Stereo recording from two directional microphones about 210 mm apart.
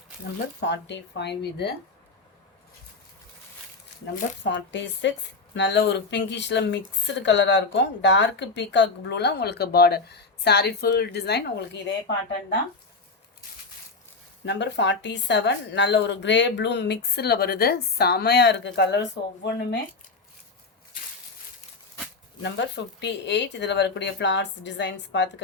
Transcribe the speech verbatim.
Number forty five ഇത് number forty six நல்ல ஒரு பிங்கிஷில் மிக்ஸ்டு கலராக இருக்கும். டார்க் பீகாக் ப்ளூவில் உங்களுக்கு பார்டர். சாரி ஃபுல் டிசைன் உங்களுக்கு இதே பேட்டர்ன் தான். நம்பர் ஃபார்ட்டி செவன் நல்ல ஒரு கிரே ப்ளூ மிக்ஸில் வருது. செமையாக இருக்குது கலர்ஸ் ஒவ்வொன்றுமே. நம்பர் ஃபிஃப்டி எயிட் இதில் வரக்கூடிய ஃப்ளார்ஸ் டிசைன்ஸ் பார்த்துக்க.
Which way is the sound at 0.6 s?
55° left (ahead or behind).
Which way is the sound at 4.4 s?
60° left (ahead or behind).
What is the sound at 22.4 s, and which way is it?
Speech, 55° left (ahead or behind).